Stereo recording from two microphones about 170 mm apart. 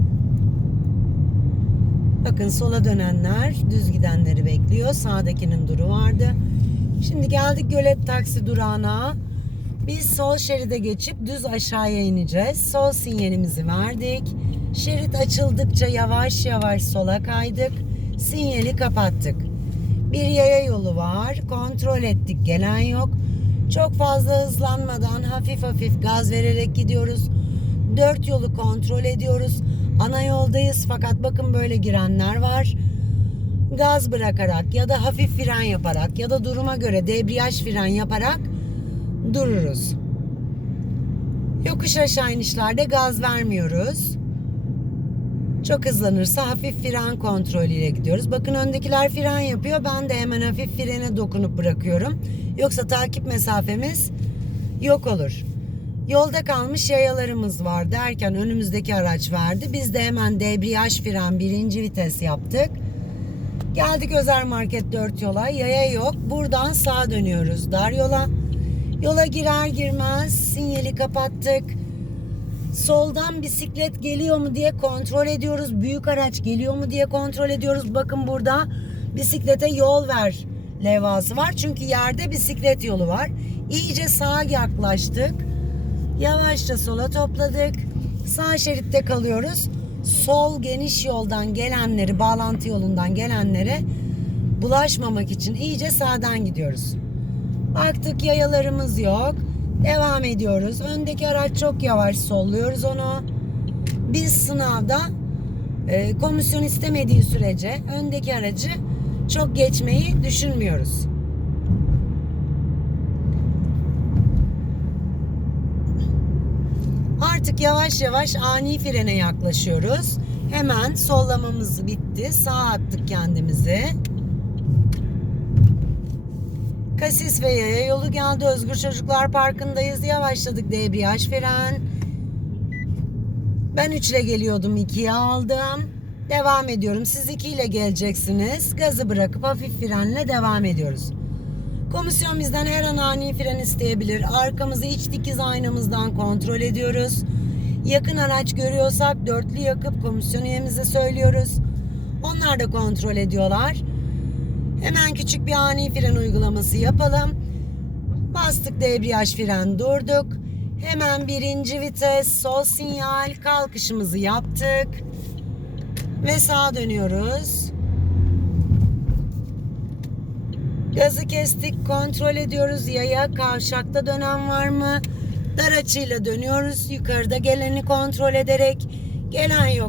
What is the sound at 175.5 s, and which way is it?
Speech, 55° right (ahead or behind).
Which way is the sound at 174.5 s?
75° right (ahead or behind).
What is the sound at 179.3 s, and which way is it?
Speech, 45° right (ahead or behind).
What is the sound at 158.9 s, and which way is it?
Speech, 55° right (ahead or behind).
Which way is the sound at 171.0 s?
55° right (ahead or behind).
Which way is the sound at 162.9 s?
85° right.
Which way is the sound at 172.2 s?
75° right (ahead or behind).